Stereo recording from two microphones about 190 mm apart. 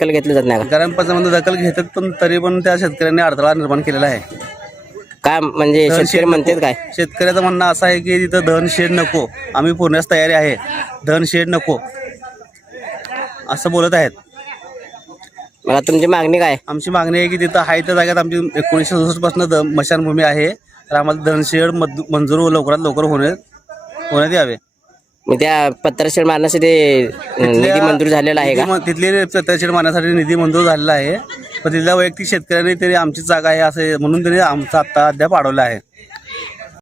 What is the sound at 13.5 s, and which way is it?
Speech, 10° left (ahead or behind).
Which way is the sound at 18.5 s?
10° left (ahead or behind).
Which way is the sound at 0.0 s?
Centre (ahead or behind).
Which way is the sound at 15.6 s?
Centre (ahead or behind).